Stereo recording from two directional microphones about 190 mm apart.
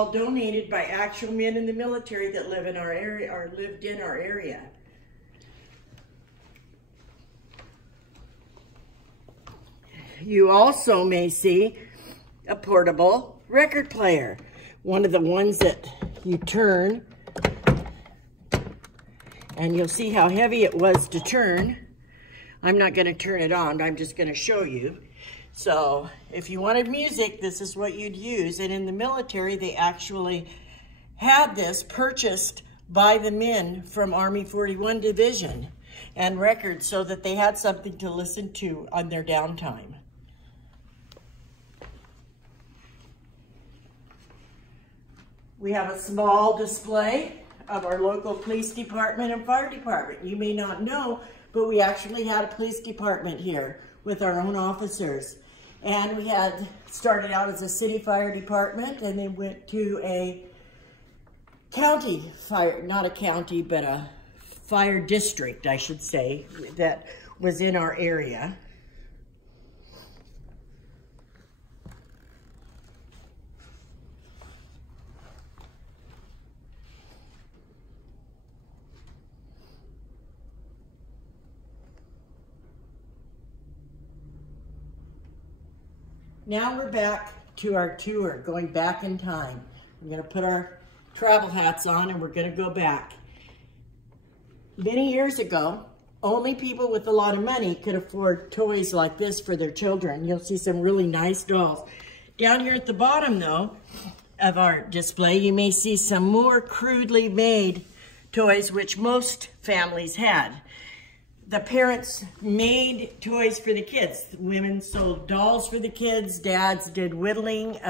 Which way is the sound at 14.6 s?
35° right (ahead or behind).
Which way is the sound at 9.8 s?
55° right (ahead or behind).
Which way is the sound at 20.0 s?
35° right (ahead or behind).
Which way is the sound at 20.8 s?
50° right (ahead or behind).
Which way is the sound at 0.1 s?
50° right (ahead or behind).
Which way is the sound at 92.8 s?
30° left (ahead or behind).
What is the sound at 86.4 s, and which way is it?
A woman's voice, 25° left (ahead or behind).